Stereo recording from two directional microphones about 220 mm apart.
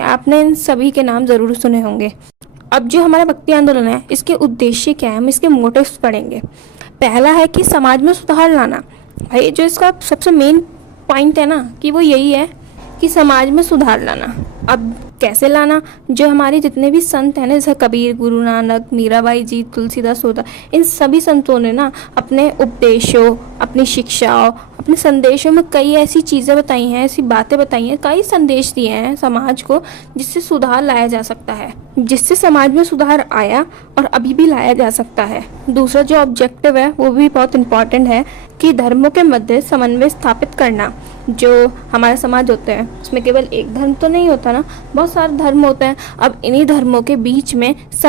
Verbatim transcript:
आपने इन सभी के नाम ज़रूर सुने होंगे। अब जो हमारा भक्ति आंदोलन है, इसके उद्देश्य क्या है, हम इसके मोटिव्स पढ़ेंगे। पहला है कि समाज में सुधार लाना। भाई जो इसका सबसे मेन पॉइंट है ना कि वो यही है कि समाज में सुधार लाना। अब कैसे लाना, जो हमारे जितने भी संत हैं ना, जैसे कबीर, गुरु नानक, मीराबाई जी, तुलसीदास होता, इन सभी संतों ने ना अपने उपदेशों, अपनी शिक्षाओं, अपने संदेशों में कई ऐसी चीज़ें बताई हैं, ऐसी बातें बताई हैं, कई संदेश दिए हैं समाज को, जिससे सुधार लाया जा सकता है, जिससे समाज में सुधार आया और अभी भी लाया जा सकता है। दूसरा जो ऑब्जेक्टिव है वो भी बहुत इम्पॉर्टेंट है कि धर्मों के मध्य समन्वय स्थापित करना। जो हमारे समाज होते हैं उसमें केवल एक धर्म तो नहीं होता ना, बहुत सारे धर्म होते हैं। अब इन्हीं धर्मों के बीच में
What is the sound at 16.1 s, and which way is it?
A woman's voice, 50° right (ahead or behind).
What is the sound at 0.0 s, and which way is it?
A woman's voice, 50° right (ahead or behind).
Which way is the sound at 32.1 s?
45° right (ahead or behind).